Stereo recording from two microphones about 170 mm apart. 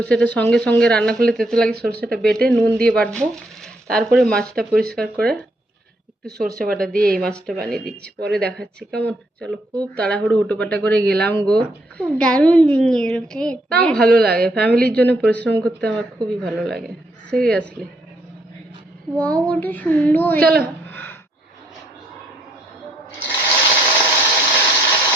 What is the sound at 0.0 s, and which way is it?
Speech, 5° left (ahead or behind).